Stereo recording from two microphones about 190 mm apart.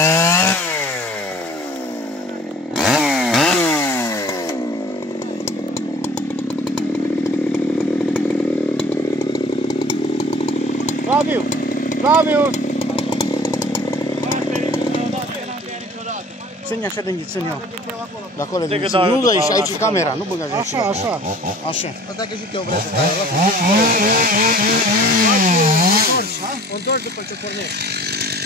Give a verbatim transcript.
Flávio! Flávio! Ține așa de înghițân eu. De acolo de înghițân. Nu dă și aici camera, nu băgați aici. Așa, așa. Așa. Asta că și eu vreau să dai. O întorci după ce pornești.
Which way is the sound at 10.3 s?
35° left (ahead or behind).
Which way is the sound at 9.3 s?
20° left (ahead or behind).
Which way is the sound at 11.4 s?
45° left (ahead or behind).